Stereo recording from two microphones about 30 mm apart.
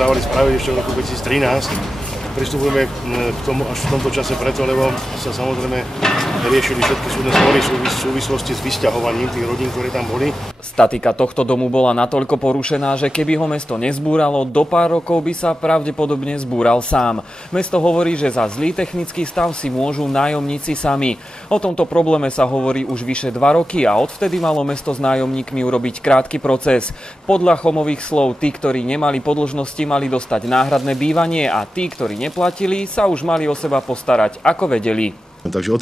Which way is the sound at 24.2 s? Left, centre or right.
Centre.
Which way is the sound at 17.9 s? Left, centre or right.
Left.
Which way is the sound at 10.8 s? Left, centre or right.
Left.